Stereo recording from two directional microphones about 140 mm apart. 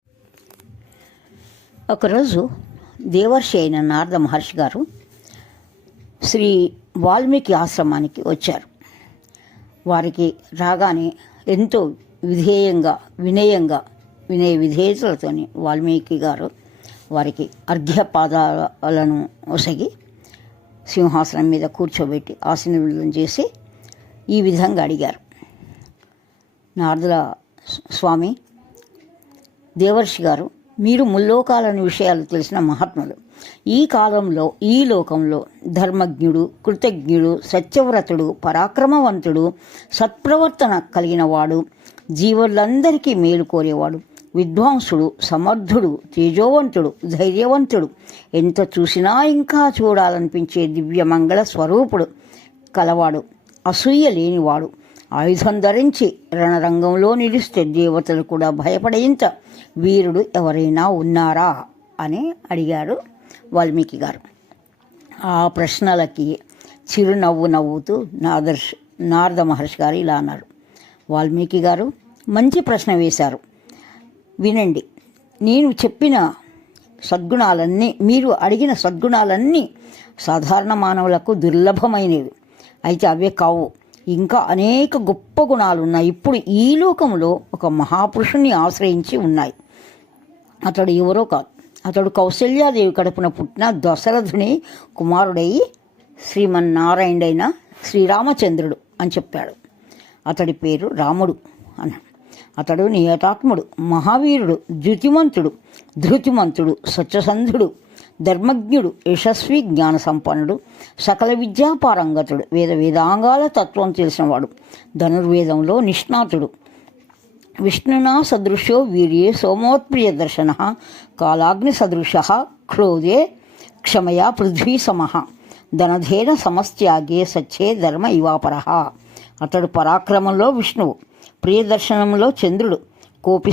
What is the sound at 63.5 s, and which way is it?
Speech, 25° left (ahead or behind).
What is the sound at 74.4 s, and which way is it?
Speech, 35° left (ahead or behind).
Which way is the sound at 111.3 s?
35° left (ahead or behind).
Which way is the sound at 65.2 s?
40° left (ahead or behind).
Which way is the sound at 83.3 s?
40° left (ahead or behind).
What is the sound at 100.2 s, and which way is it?
Speech, 30° left (ahead or behind).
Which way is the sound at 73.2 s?
30° left (ahead or behind).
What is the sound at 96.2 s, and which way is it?
A woman's voice, 10° left (ahead or behind).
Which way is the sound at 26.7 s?
30° left (ahead or behind).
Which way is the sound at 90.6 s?
40° left (ahead or behind).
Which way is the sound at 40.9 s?
30° left (ahead or behind).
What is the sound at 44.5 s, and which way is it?
Speech, 35° left (ahead or behind).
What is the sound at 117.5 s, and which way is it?
Speech, 40° left (ahead or behind).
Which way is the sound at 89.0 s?
35° left (ahead or behind).